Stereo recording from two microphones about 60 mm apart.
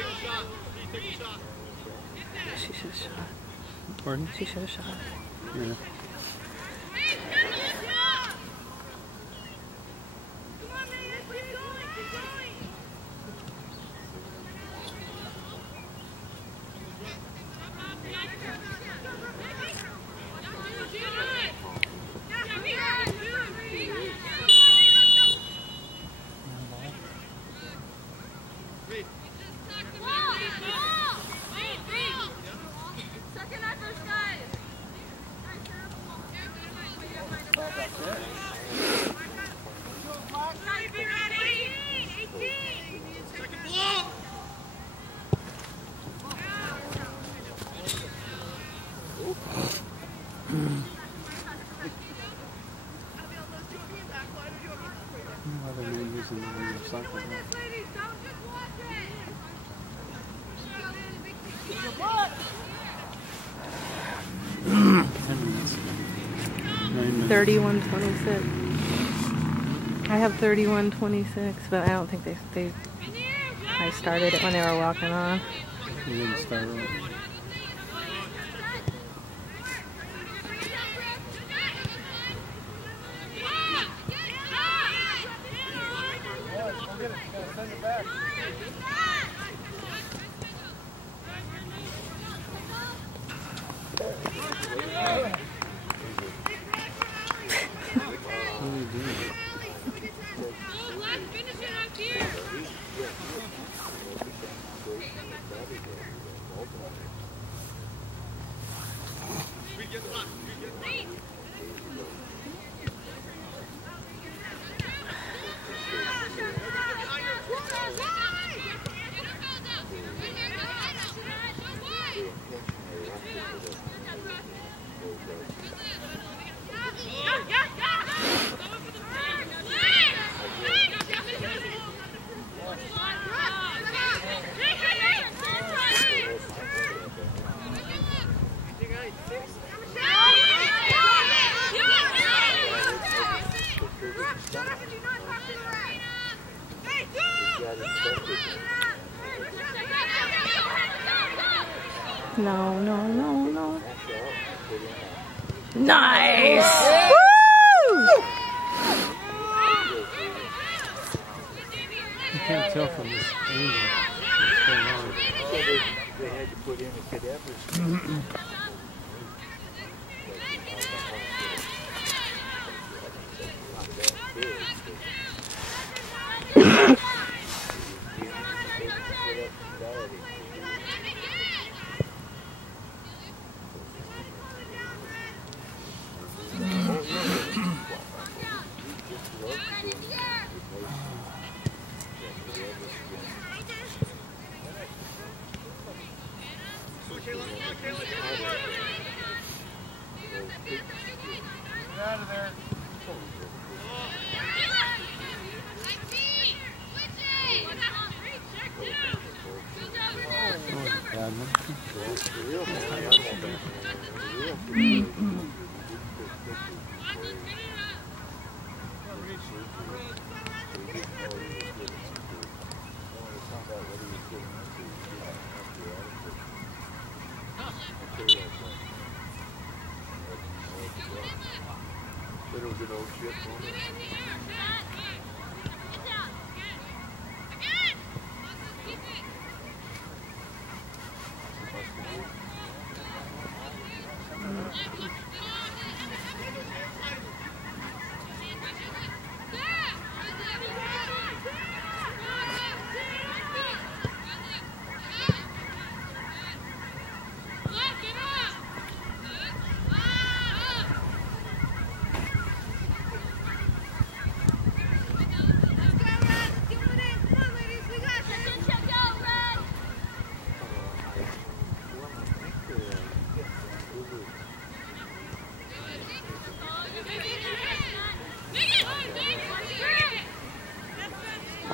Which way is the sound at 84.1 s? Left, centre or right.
Right.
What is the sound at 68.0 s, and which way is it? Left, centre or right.
Vehicle, left.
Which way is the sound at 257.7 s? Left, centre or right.
Centre.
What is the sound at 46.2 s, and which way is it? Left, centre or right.
Boat, right.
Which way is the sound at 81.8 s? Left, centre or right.
Right.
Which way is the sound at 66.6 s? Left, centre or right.
Right.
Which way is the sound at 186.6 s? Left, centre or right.
Right.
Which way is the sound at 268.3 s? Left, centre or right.
Left.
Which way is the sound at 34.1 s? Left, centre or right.
Centre.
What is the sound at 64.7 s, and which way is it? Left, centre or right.
Roaring cats, right.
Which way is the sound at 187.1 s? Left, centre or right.
Centre.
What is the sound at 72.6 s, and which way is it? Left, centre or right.
Speech, centre.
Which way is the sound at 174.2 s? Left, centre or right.
Centre.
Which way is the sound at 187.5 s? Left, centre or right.
Right.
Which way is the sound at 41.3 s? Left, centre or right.
Centre.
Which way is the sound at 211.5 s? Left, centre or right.
Right.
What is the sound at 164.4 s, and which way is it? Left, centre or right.
Neigh, left.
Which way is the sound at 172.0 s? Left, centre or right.
Centre.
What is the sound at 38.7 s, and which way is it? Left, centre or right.
Vehicle, right.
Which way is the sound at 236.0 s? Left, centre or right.
Left.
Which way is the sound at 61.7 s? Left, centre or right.
Right.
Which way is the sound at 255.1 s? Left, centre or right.
Centre.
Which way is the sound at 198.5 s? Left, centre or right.
Centre.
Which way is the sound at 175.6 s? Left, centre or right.
Centre.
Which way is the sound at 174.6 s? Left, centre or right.
Centre.